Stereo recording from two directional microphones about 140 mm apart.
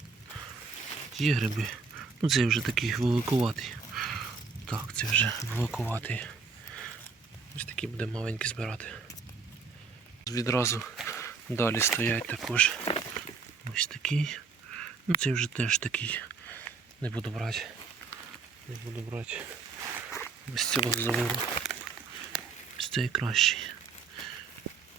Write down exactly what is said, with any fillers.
Є гриби. Ну це вже такий великуватий. Так, це вже великуватий. Ось такі буде маленькі збирати. Відразу далі стоять також ось такий. Ну це вже теж такий. Не буду брати. Не буду брати. Ось цього заберу. Ось цей кращий.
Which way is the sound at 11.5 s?
20° left (ahead or behind).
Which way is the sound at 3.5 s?
Centre (ahead or behind).